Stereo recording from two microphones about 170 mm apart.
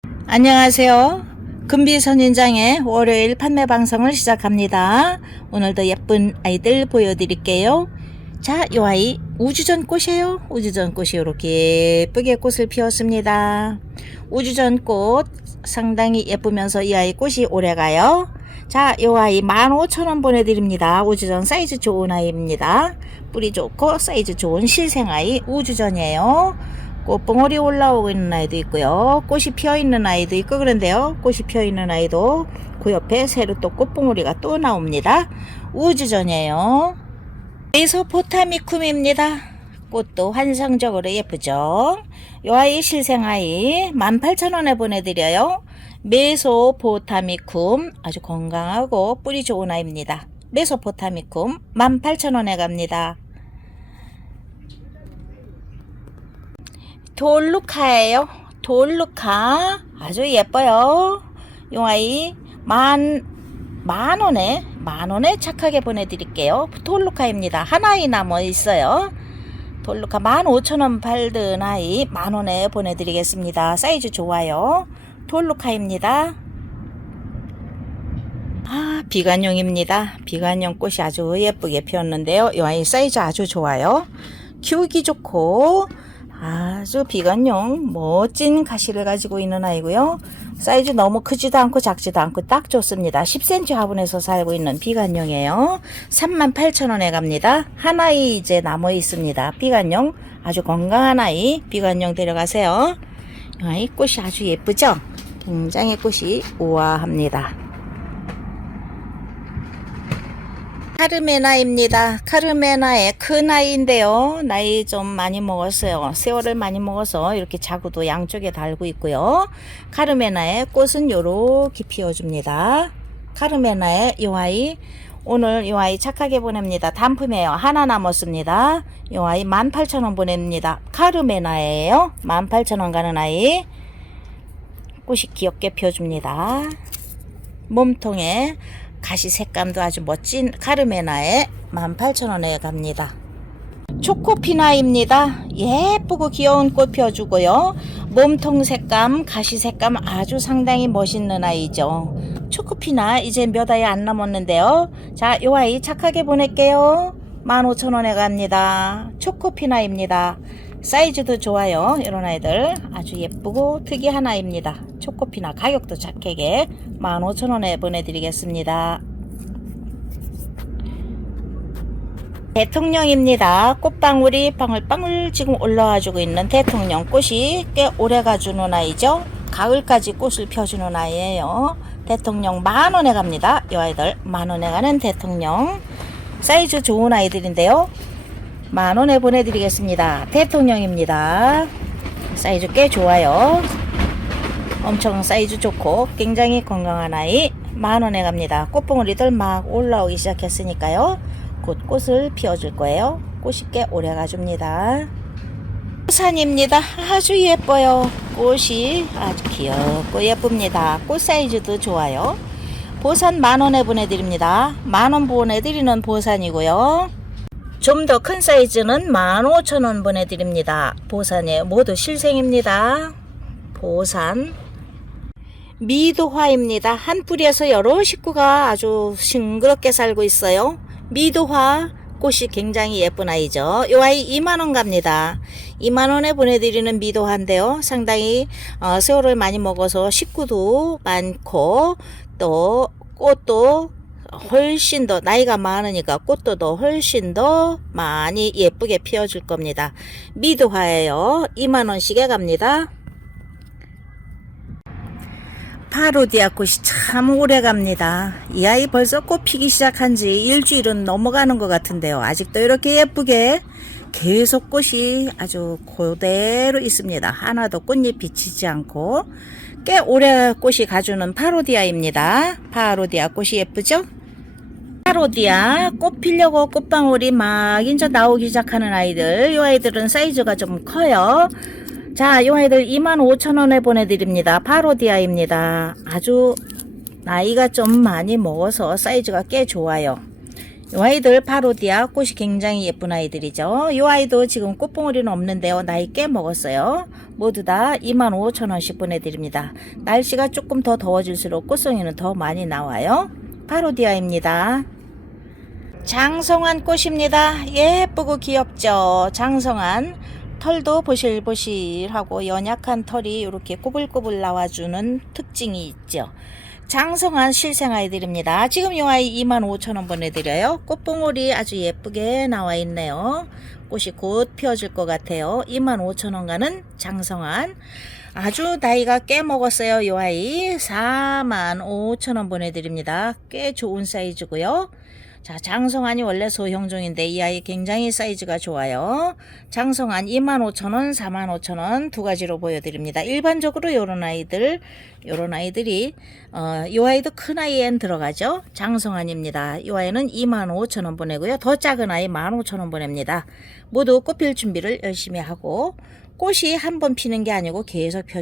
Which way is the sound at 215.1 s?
Centre (ahead or behind).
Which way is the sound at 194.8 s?
5° right (ahead or behind).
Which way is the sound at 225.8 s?
Centre (ahead or behind).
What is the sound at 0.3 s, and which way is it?
Speech, centre (ahead or behind).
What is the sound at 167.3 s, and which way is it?
A woman's voice, 10° right (ahead or behind).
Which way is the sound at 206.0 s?
Centre (ahead or behind).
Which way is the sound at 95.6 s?
10° right (ahead or behind).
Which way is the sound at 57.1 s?
10° right (ahead or behind).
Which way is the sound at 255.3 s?
15° left (ahead or behind).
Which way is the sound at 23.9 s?
Centre (ahead or behind).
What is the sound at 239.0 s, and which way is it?
Speech, centre (ahead or behind).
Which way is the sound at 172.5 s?
10° right (ahead or behind).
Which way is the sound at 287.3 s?
10° right (ahead or behind).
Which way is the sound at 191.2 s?
10° right (ahead or behind).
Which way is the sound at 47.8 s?
5° right (ahead or behind).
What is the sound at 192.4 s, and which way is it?
Speech, 10° right (ahead or behind).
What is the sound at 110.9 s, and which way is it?
A woman's voice, 15° right (ahead or behind).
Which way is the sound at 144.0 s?
Centre (ahead or behind).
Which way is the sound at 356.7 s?
Centre (ahead or behind).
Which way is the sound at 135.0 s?
5° right (ahead or behind).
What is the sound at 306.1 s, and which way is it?
Speech, 5° right (ahead or behind).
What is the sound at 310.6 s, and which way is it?
A woman's voice, centre (ahead or behind).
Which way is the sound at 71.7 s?
10° right (ahead or behind).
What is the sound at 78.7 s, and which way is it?
A woman's voice, centre (ahead or behind).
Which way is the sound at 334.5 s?
5° left (ahead or behind).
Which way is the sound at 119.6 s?
Centre (ahead or behind).